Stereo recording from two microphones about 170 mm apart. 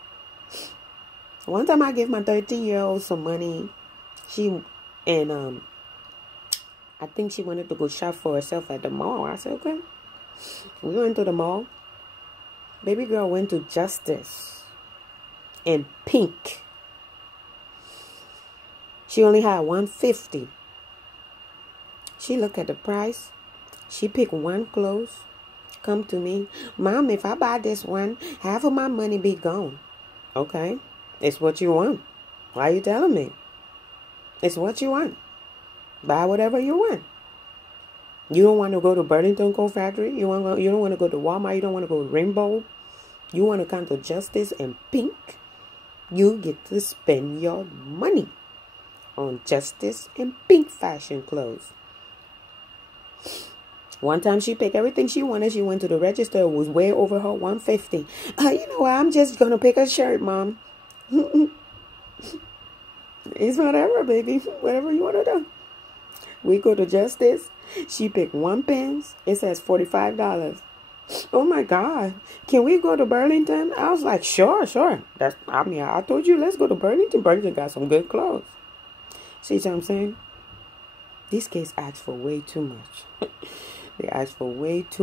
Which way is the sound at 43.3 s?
15° right (ahead or behind).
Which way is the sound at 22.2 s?
15° right (ahead or behind).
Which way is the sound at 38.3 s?
15° right (ahead or behind).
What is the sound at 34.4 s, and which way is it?
Speech, 15° right (ahead or behind).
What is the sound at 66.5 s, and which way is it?
Speech, 15° right (ahead or behind).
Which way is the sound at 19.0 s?
15° right (ahead or behind).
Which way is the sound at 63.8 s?
15° right (ahead or behind).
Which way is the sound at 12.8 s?
15° right (ahead or behind).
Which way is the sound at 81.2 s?
15° right (ahead or behind).